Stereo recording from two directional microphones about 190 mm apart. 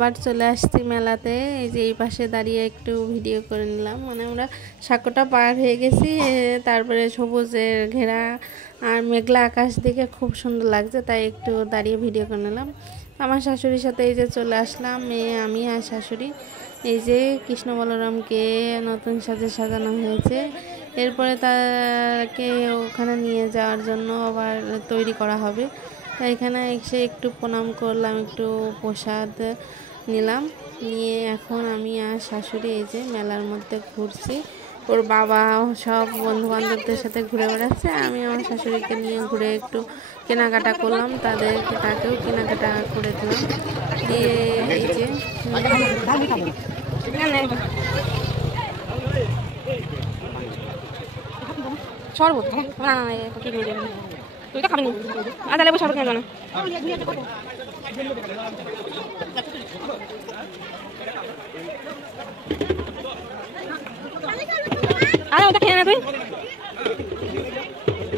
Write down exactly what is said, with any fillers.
আবার চলে আসছি মেলাতে। এই যে এই পাশে দাঁড়িয়ে একটু ভিডিও করে নিলাম। মানে আমরা সাঁকোটা পার হয়ে গেছি, তারপরে সবুজের ঘেরা আর মেঘলা আকাশ দেখে খুব সুন্দর লাগছে, তাই একটু দাঁড়িয়ে ভিডিও করে নিলাম। আমার শাশুড়ির সাথে এই যে চলে আসলাম, মেয়ে আমি আর শাশুড়ি। এই যে কৃষ্ণ বলরামকে নতুন সাজে সাজানো হয়েছে, এরপরে তাকে ওখানে নিয়ে যাওয়ার জন্য আবার তৈরি করা হবে। তাই এখানে এসে একটু প্রণাম করলাম, একটু প্রসাদ নিলাম, নিয়ে এখন আমি আর শাশুড়ি এই যে মেলার মধ্যে ঘুরছি। ওর বাবা সব বন্ধু বান্ধবদের সাথে ঘুরে বেড়াচ্ছে, আমি আমার শাশুড়িকে নিয়ে ঘুরে একটু কেনাকাটা করলাম, তাদের তাকেও কেনাকাটা করে দিলাম। দিয়ে এই যে শরবত না তুই তো খাবি না, আদা লেবু শরবত নেবো না। আরে ওটা খেয়ে না তুই।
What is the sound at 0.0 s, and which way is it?
A woman's voice, 50° right (ahead or behind).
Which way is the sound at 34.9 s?
40° right (ahead or behind).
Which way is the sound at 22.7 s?
40° right (ahead or behind).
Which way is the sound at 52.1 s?
15° right (ahead or behind).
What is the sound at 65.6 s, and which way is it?
Speech, 5° left (ahead or behind).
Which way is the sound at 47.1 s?
10° left (ahead or behind).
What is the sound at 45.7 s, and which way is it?
Cat, 45° left (ahead or behind).